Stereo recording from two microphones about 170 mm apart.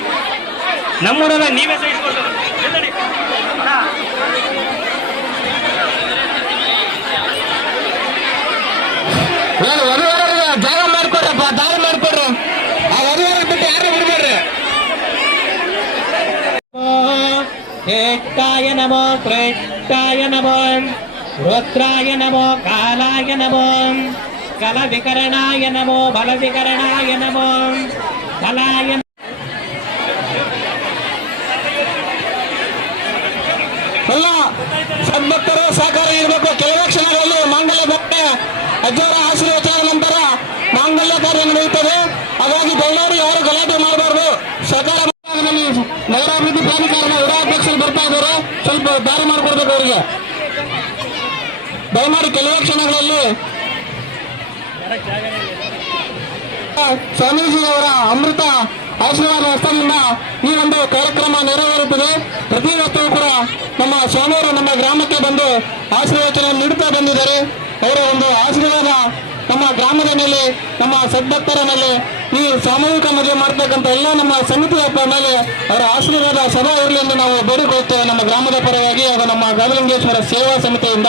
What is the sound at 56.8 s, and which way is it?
A man's voice, 20° left (ahead or behind).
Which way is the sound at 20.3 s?
40° left (ahead or behind).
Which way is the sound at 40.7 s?
35° left (ahead or behind).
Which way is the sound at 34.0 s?
35° left (ahead or behind).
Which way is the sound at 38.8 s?
35° left (ahead or behind).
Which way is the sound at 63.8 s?
30° left (ahead or behind).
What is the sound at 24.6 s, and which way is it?
Speech, 45° left (ahead or behind).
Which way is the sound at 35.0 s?
35° left (ahead or behind).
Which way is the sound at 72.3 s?
35° left (ahead or behind).